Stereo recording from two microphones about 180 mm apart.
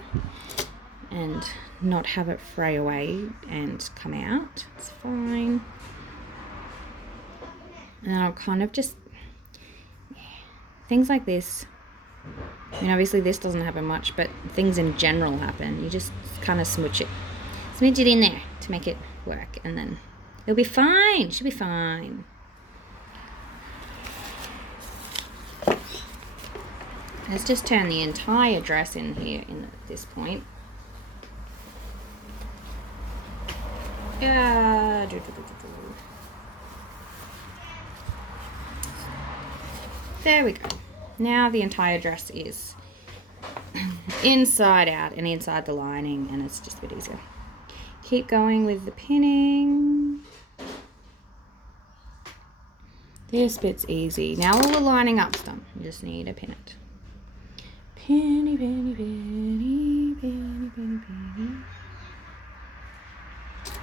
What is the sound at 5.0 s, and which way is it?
Speech, 50° right (ahead or behind).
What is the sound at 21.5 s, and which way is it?
Speech, 45° right (ahead or behind).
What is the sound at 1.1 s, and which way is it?
A woman's voice, 45° right (ahead or behind).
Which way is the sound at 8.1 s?
45° right (ahead or behind).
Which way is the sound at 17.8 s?
45° right (ahead or behind).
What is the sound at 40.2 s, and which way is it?
Speech, 50° right (ahead or behind).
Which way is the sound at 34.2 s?
50° right (ahead or behind).